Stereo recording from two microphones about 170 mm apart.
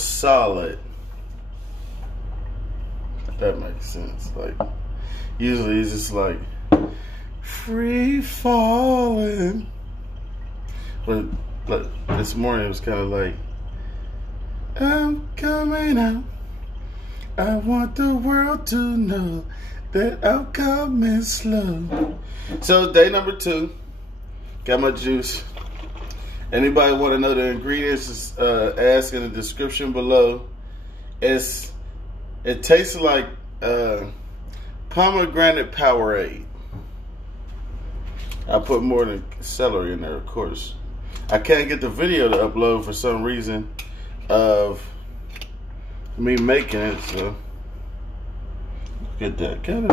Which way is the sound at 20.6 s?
65° right (ahead or behind).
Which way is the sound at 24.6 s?
15° right (ahead or behind).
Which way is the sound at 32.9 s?
60° right (ahead or behind).